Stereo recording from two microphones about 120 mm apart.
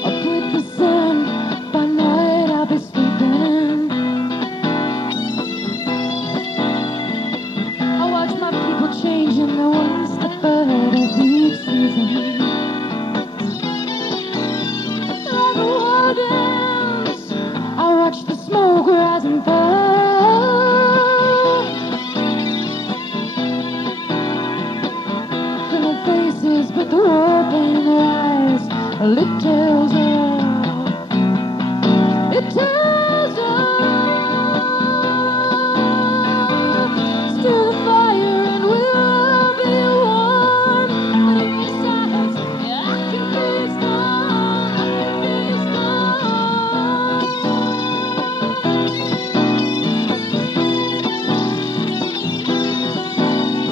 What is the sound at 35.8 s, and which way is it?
Music, 30° left (ahead or behind).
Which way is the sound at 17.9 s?
30° left (ahead or behind).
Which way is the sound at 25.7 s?
30° left (ahead or behind).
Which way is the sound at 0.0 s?
30° left (ahead or behind).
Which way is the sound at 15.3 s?
30° left (ahead or behind).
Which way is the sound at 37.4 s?
30° left (ahead or behind).